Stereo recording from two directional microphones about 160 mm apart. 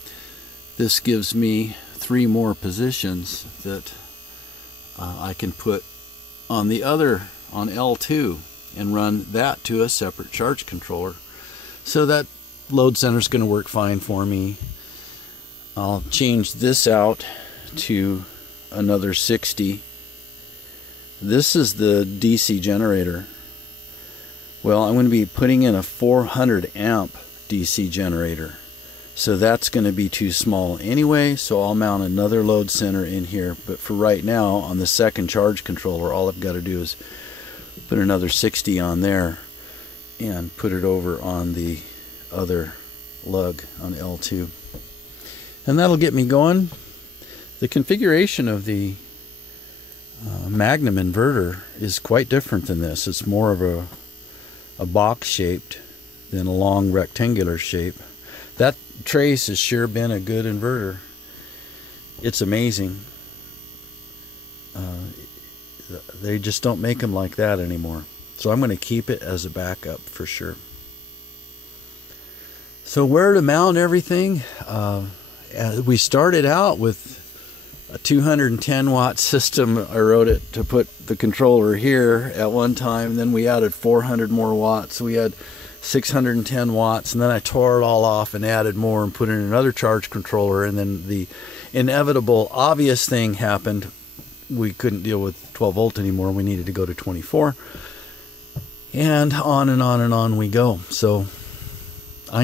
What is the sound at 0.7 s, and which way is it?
Speech, 5° left (ahead or behind).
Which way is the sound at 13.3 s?
35° left (ahead or behind).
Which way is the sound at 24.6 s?
5° left (ahead or behind).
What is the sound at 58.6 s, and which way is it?
Speech, 5° left (ahead or behind).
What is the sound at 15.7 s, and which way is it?
Speech, 25° left (ahead or behind).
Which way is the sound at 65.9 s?
15° left (ahead or behind).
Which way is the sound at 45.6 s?
20° left (ahead or behind).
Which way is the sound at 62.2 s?
10° left (ahead or behind).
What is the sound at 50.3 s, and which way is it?
Speech, 15° left (ahead or behind).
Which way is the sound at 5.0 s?
10° left (ahead or behind).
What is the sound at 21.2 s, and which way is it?
Speech, 10° left (ahead or behind).